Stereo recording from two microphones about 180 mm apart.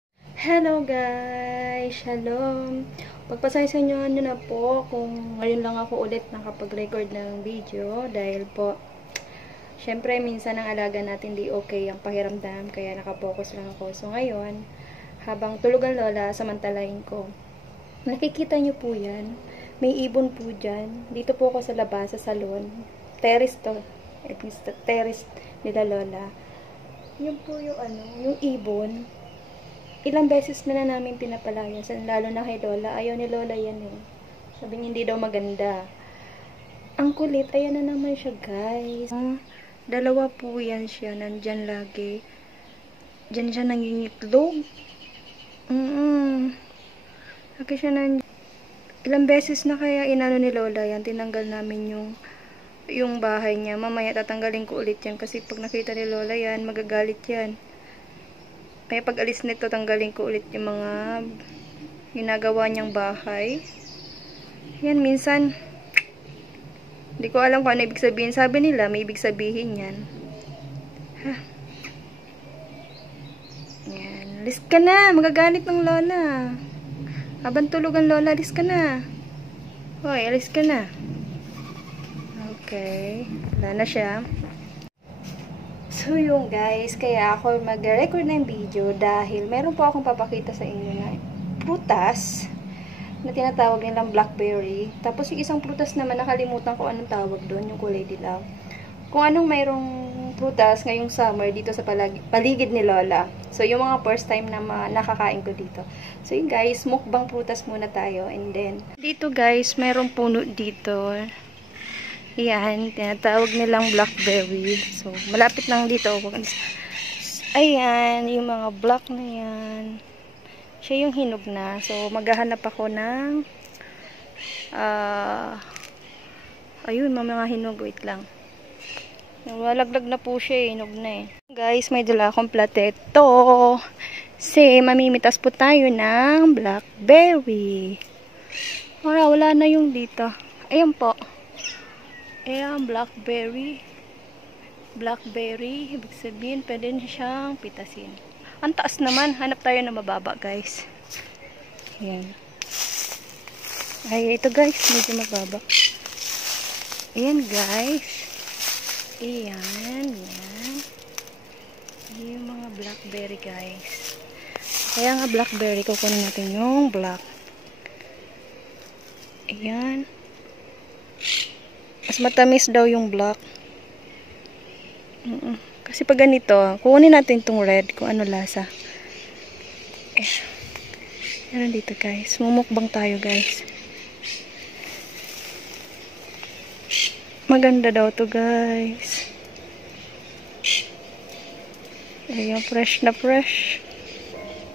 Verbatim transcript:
Hello guys! Shalom! Pagpasaysayan nyo na po kung ngayon lang ako ulit nakapag-record ng video dahil po syempre minsan ang alaga natin di okay ang pakiramdam kaya nakapokus lang ako. So ngayon, habang tulog ang lola, samantalahin ko. Nakikita nyo po yan. May ibon po dyan. Dito po ako sa labas, sa salon. Terrace to. At least terrace nila lola. Yun po yung ano, yung ibon. Ilang beses na na namin pinapalayasan, lalo na kay lola. Ayaw ni lola yan eh. Sabi niya hindi daw maganda. Ang kulit, ayan na naman siya guys. Ah, dalawa po yan siya, nandyan lagi. Diyan siya nangingitlog. Mm-mm. Lagi siya nandyan. Ilang beses na kaya inano ni lola yan, tinanggal namin yung yung bahay niya. Mamaya tatanggalin ko ulit yan kasi pag nakita ni lola yan, magagalit yan. Kaya pag alis nito, tanggalin ko ulit yung mga ginagawa niyang bahay. Yan, minsan, hindi ko alam kung ano ibig sabihin. Sabi nila, may ibig sabihin yan. Ha? Yan. Alis ka na! Magagalit ng lola. Habang tulog ang lola, alis ka na. Hoy, alis ka na. Okay. Wala na siya. So yung guys, kaya ako mag-record ng video dahil meron po akong papakita sa inyo na prutas na tinatawag nilang blackberry. Tapos yung isang prutas naman, nakalimutan ko anong tawag doon, yung kulay dilaw. Kung anong mayroong prutas ngayong summer dito sa paligid ni lola. So yung mga first time na nakakain ko dito. So yung guys, mukbang prutas muna tayo. And then, dito guys, mayroong puno dito. Yan, tinatawag nilang blackberry. So, malapit lang dito. Ayan, yung mga black na yan. Siya yung hinog na. So, maghahanap ako ng uh, ayun, mga hinog. Wait lang. Walaglag na po siya, hinog na eh. Guys, may dala akong plateto. Kasi, mamimitas po tayo ng blackberry. Wala, wala na yung dito. Ayan po. Ayan, blackberry. Blackberry. Ibig sabihin, pwede na siyang pitasin. Ang taas naman. Hanap tayo na mababa, guys. Ayan. Ay, ito guys. Medyo mababa. Ayan, guys. Ayan. Ayan. Ayan yung mga blackberry, guys. Kaya nga blackberry, kukunin natin yung black. Ayan. Mas matamis daw yung black. Mm-mm. Kasi pag ganito, kukunin natin itong red kung ano lasa. Eh. Meron dito guys. Mumukbang tayo guys. Maganda daw to guys. Ayan, fresh na fresh.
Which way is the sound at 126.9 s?
5° right (ahead or behind).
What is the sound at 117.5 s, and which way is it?
Speech, centre (ahead or behind).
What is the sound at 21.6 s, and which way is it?
Speech, 10° left (ahead or behind).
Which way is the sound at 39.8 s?
Centre (ahead or behind).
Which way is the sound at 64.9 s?
5° right (ahead or behind).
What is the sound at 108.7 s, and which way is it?
Speech, 5° right (ahead or behind).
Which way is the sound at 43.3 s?
5° right (ahead or behind).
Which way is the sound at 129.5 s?
5° right (ahead or behind).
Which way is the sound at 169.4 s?
Centre (ahead or behind).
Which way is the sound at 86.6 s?
Centre (ahead or behind).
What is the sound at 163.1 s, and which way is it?
Speech, 5° left (ahead or behind).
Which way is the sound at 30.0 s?
10° left (ahead or behind).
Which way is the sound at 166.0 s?
Centre (ahead or behind).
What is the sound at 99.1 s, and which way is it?
A woman's voice, 5° left (ahead or behind).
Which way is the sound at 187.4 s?
5° right (ahead or behind).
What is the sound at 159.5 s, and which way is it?
Speech, centre (ahead or behind).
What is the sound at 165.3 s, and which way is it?
Speech, 20° right (ahead or behind).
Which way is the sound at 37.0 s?
10° left (ahead or behind).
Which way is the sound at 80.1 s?
5° right (ahead or behind).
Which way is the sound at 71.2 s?
5° right (ahead or behind).